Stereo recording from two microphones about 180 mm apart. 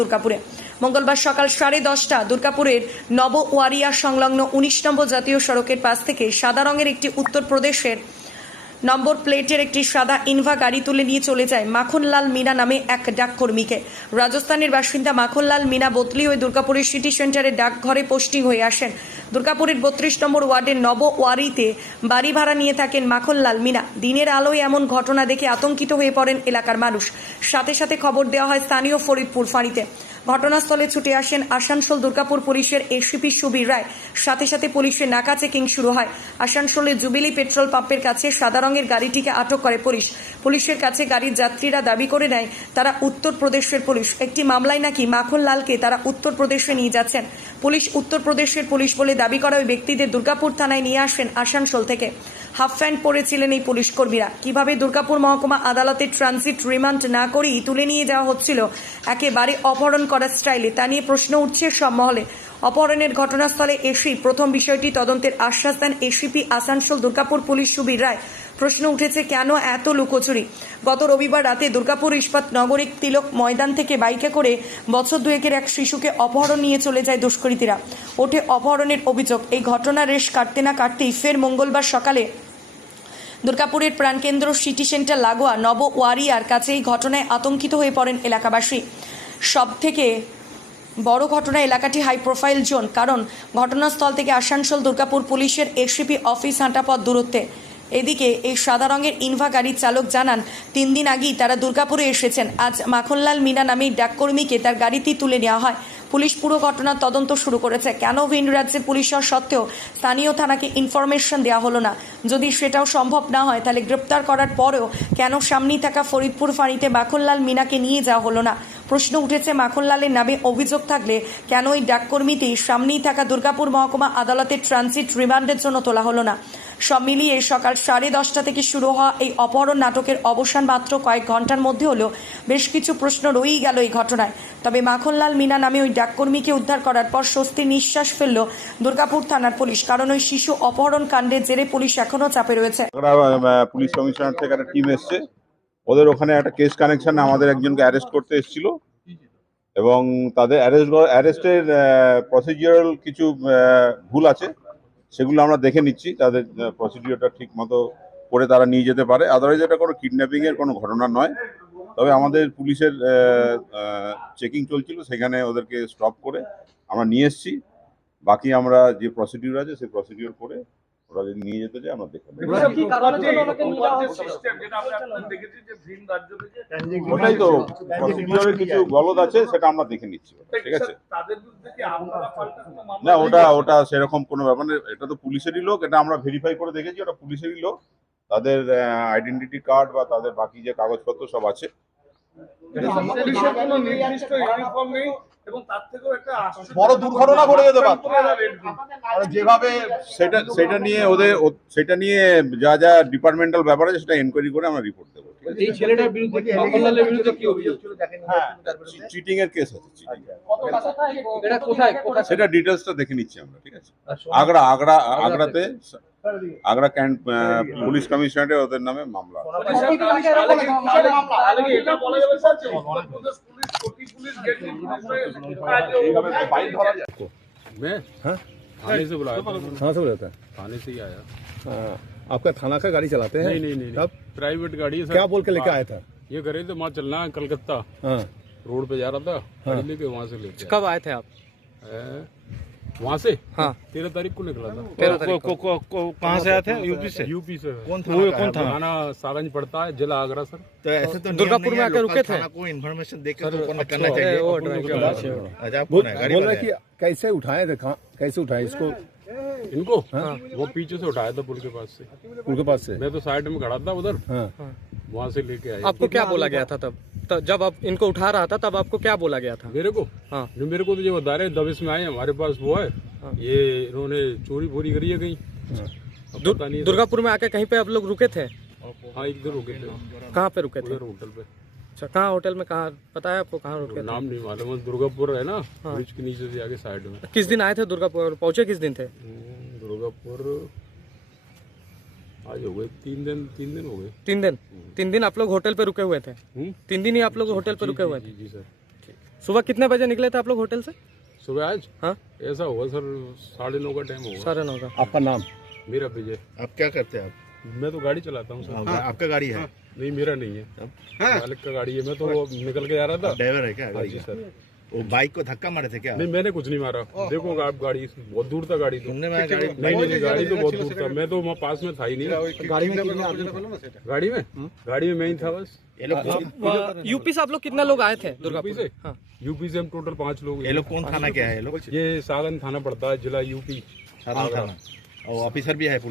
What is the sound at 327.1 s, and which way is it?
Speech, 10° right (ahead or behind).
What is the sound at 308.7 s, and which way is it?
Speech, 65° left (ahead or behind).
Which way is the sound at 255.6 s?
65° left (ahead or behind).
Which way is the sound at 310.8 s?
55° left (ahead or behind).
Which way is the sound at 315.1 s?
70° left (ahead or behind).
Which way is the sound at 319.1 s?
70° left (ahead or behind).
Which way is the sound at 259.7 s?
25° left (ahead or behind).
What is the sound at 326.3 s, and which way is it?
A man's voice, 40° right (ahead or behind).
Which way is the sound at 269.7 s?
30° left (ahead or behind).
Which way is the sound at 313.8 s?
65° left (ahead or behind).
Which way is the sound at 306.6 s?
60° left (ahead or behind).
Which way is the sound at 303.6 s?
15° left (ahead or behind).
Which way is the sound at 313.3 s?
65° left (ahead or behind).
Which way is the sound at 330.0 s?
30° left (ahead or behind).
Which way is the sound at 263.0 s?
25° left (ahead or behind).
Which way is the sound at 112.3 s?
5° left (ahead or behind).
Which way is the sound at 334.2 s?
75° left (ahead or behind).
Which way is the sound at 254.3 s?
5° right (ahead or behind).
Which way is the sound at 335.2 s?
50° left (ahead or behind).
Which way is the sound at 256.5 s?
35° right (ahead or behind).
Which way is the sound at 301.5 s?
30° left (ahead or behind).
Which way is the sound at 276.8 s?
10° right (ahead or behind).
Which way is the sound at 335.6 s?
70° left (ahead or behind).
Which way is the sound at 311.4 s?
30° left (ahead or behind).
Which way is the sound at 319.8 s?
35° left (ahead or behind).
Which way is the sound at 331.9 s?
35° left (ahead or behind).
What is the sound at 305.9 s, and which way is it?
Speech, 20° left (ahead or behind).